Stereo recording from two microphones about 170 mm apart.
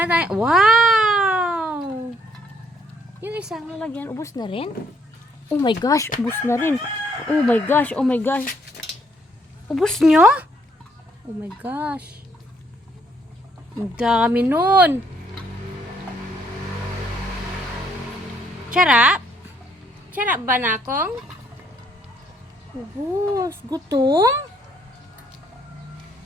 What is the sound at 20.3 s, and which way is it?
Speech, 10° right (ahead or behind).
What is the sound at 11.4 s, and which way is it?
Speech, 10° right (ahead or behind).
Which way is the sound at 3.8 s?
10° left (ahead or behind).